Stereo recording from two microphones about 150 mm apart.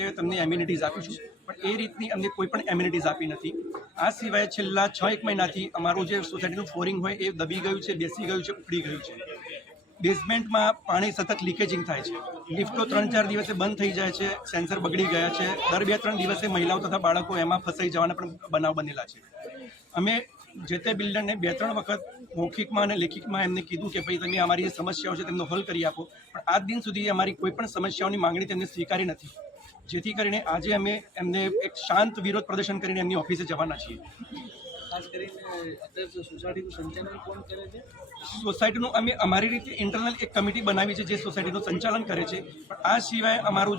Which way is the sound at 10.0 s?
35° left (ahead or behind).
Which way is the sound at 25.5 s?
35° left (ahead or behind).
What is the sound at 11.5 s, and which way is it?
A man's voice, 35° left (ahead or behind).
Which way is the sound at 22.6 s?
35° left (ahead or behind).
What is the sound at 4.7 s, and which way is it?
A man's voice, 30° left (ahead or behind).